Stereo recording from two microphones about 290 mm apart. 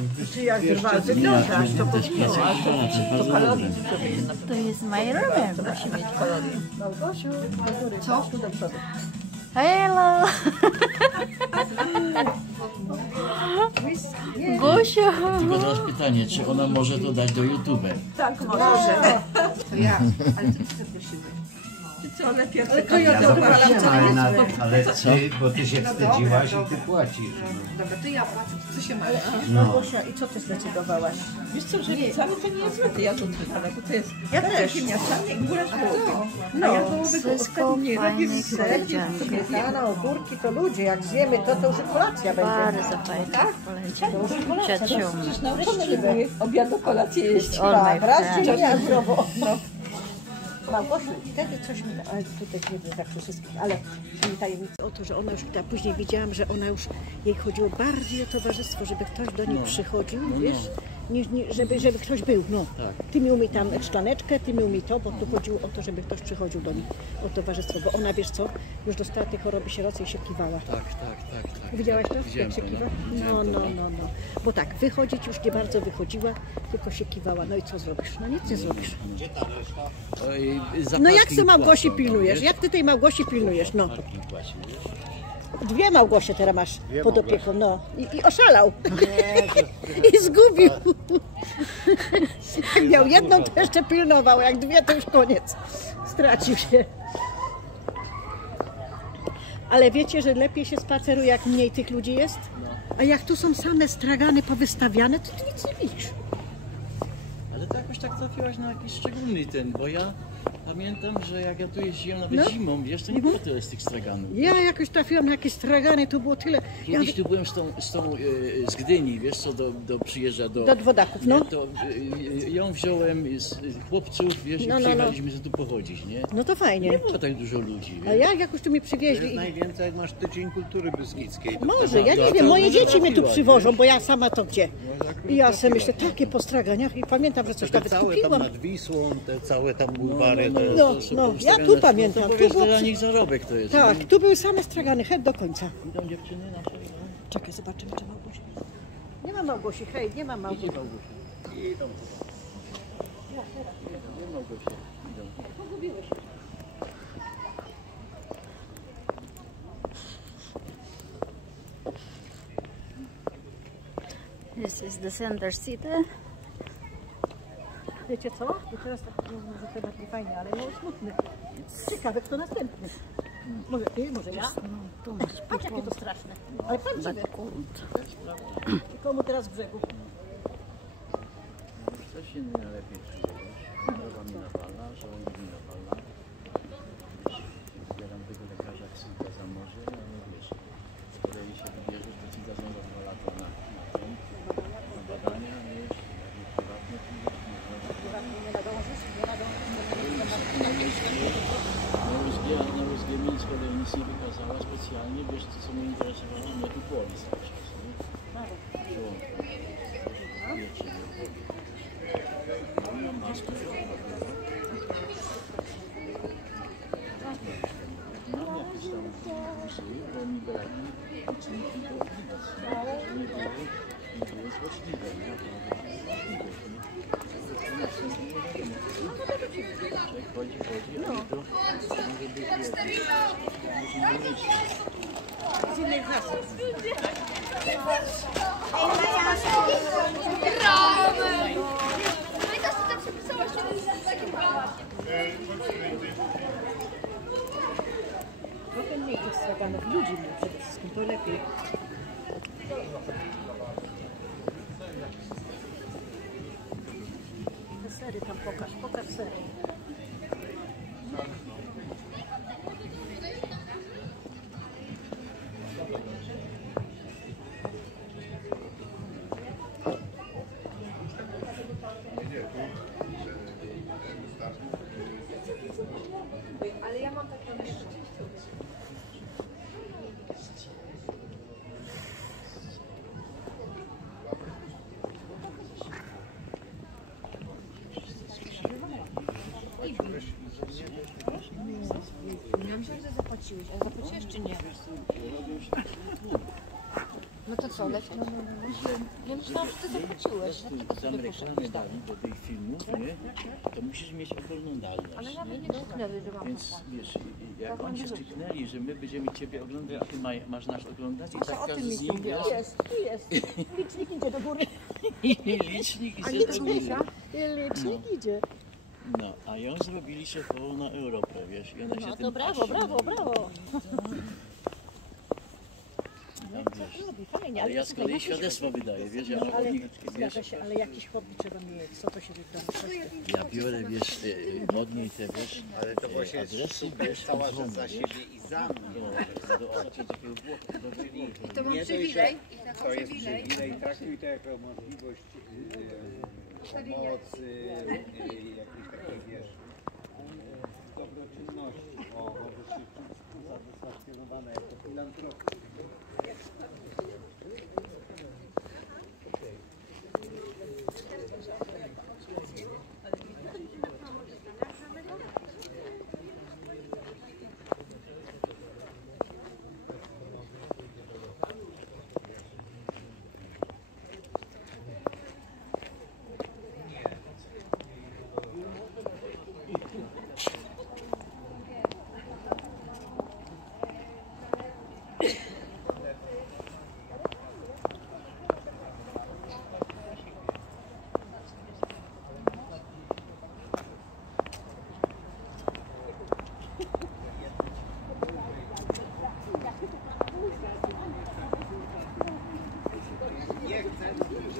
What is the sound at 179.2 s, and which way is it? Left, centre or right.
Speech, centre.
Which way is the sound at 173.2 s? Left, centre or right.
Centre.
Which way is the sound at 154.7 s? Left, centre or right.
Centre.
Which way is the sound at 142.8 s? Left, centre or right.
Left.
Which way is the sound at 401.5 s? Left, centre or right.
Centre.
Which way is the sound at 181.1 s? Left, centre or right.
Centre.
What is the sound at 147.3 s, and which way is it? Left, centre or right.
Speech, left.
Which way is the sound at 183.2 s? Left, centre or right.
Centre.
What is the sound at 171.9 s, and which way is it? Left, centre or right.
Speech, centre.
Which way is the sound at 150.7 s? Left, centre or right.
Centre.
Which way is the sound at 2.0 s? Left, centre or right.
Left.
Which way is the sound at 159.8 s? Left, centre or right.
Centre.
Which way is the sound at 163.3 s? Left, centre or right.
Centre.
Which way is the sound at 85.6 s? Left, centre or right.
Left.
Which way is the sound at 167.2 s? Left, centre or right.
Centre.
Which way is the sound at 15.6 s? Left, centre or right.
Centre.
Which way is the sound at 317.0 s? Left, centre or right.
Centre.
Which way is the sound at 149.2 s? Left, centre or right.
Centre.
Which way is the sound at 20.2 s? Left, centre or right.
Left.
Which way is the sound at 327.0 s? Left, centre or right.
Left.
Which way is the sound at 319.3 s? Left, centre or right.
Left.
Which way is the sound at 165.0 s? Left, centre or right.
Centre.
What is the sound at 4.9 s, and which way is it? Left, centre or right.
Speech, centre.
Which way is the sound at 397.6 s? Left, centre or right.
Centre.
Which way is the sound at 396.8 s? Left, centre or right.
Left.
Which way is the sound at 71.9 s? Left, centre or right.
Left.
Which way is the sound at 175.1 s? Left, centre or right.
Centre.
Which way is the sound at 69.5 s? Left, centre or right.
Left.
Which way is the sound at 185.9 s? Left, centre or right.
Centre.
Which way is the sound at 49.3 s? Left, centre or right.
Left.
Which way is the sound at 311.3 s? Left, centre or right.
Centre.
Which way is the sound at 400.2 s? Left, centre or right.
Centre.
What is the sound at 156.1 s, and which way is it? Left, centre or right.
Speech, centre.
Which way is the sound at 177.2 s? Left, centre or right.
Centre.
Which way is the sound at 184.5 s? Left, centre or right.
Centre.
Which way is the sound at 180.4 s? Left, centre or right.
Centre.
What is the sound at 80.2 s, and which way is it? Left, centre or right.
Speech, left.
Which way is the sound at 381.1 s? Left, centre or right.
Centre.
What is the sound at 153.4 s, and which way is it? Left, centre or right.
Speech, right.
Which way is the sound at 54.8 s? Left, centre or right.
Left.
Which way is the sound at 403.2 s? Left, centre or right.
Left.